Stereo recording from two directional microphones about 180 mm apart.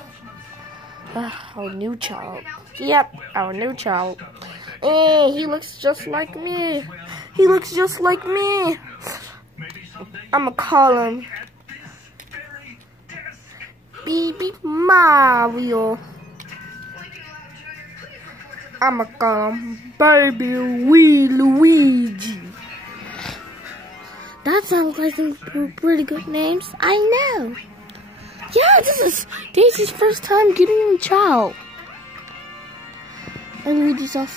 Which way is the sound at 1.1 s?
25° right (ahead or behind).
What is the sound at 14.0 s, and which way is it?
A child's voice, 20° right (ahead or behind).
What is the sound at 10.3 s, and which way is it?
A child's voice, 25° right (ahead or behind).